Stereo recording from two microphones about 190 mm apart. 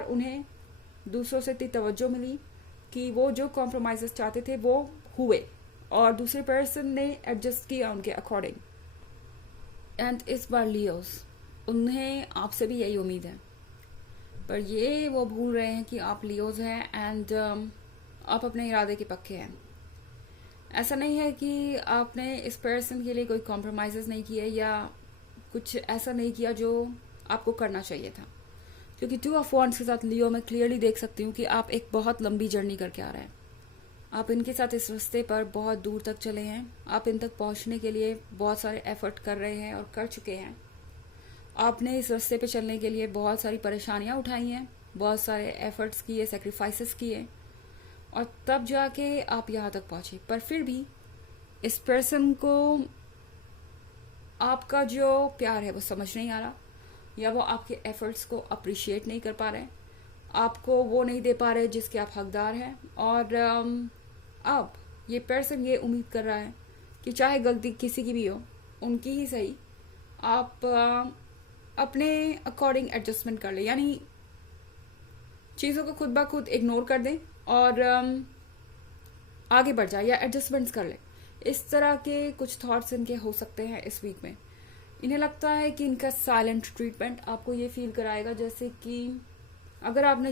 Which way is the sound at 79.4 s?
55° left (ahead or behind).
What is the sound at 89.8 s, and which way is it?
A woman's voice, 55° left (ahead or behind).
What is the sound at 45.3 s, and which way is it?
A woman's voice, 55° left (ahead or behind).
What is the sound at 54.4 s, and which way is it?
A woman's voice, 55° left (ahead or behind).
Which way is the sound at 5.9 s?
50° left (ahead or behind).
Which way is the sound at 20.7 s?
60° left (ahead or behind).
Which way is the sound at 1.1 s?
55° left (ahead or behind).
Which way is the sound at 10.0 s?
55° left (ahead or behind).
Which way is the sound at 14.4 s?
55° left (ahead or behind).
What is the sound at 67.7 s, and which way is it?
A woman's voice, 55° left (ahead or behind).